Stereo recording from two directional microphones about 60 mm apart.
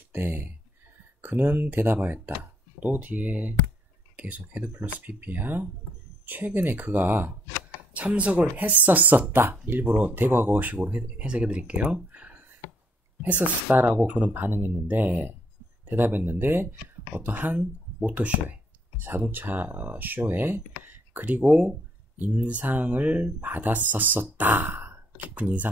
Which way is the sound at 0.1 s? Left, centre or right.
Right.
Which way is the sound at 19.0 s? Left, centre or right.
Right.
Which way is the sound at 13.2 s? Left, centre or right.
Right.